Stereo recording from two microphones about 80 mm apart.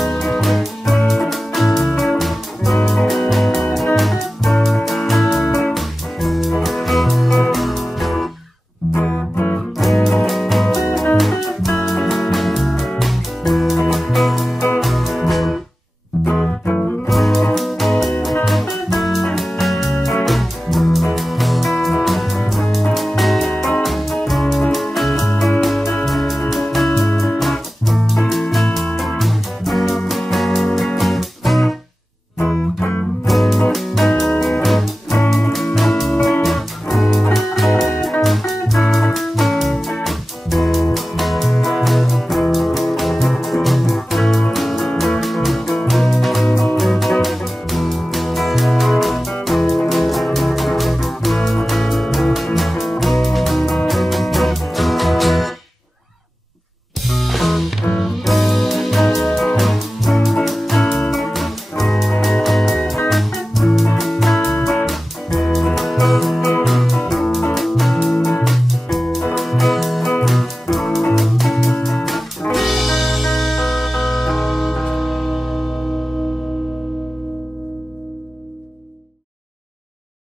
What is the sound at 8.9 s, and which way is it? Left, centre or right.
Music, left.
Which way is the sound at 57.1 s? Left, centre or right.
Centre.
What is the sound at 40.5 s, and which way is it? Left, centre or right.
Music, centre.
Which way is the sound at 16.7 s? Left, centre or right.
Centre.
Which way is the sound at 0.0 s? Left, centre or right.
Centre.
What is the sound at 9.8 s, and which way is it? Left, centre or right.
Music, centre.